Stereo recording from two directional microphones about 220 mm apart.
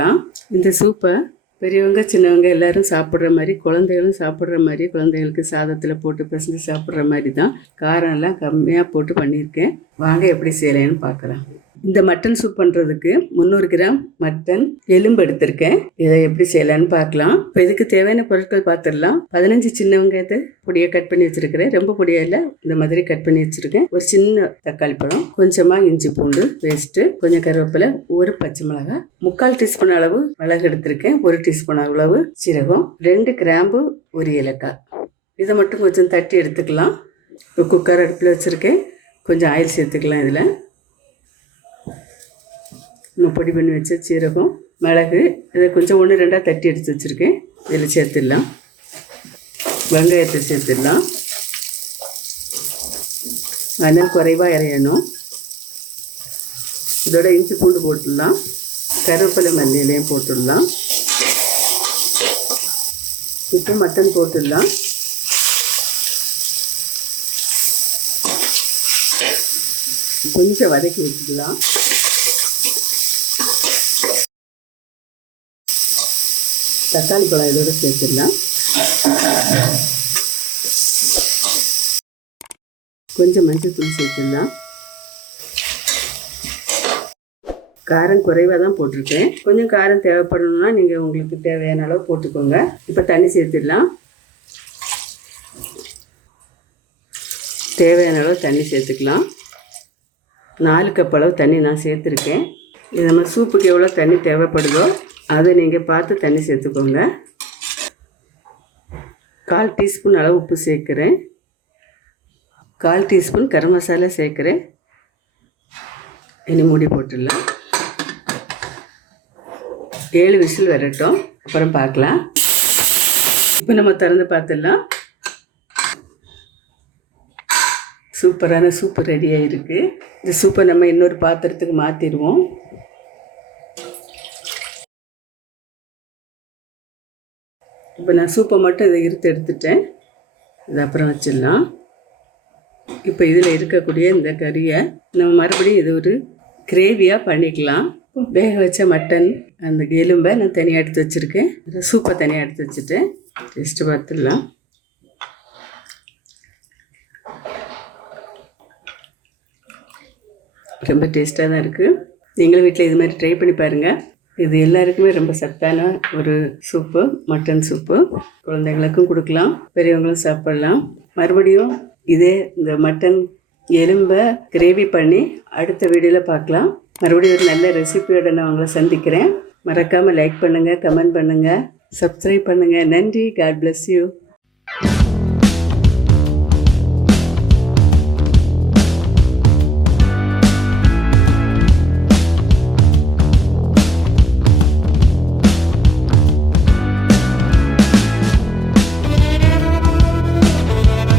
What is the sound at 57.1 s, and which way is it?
Speech, 50° left (ahead or behind).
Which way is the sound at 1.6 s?
35° left (ahead or behind).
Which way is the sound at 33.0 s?
50° left (ahead or behind).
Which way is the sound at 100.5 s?
50° left (ahead or behind).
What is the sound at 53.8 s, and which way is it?
Speech, 45° left (ahead or behind).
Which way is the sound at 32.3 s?
35° left (ahead or behind).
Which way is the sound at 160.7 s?
50° left (ahead or behind).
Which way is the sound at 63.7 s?
45° left (ahead or behind).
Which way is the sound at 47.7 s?
55° left (ahead or behind).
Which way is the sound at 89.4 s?
55° left (ahead or behind).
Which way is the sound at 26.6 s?
55° left (ahead or behind).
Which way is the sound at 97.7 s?
50° left (ahead or behind).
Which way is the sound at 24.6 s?
40° left (ahead or behind).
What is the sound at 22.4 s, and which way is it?
Speech, 40° left (ahead or behind).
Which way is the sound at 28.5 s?
40° left (ahead or behind).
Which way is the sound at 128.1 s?
40° left (ahead or behind).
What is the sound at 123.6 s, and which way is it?
Speech, 45° left (ahead or behind).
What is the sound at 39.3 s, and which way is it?
Speech, 40° left (ahead or behind).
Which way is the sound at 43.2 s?
45° left (ahead or behind).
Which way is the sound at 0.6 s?
50° left (ahead or behind).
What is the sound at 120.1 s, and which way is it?
Speech, 50° left (ahead or behind).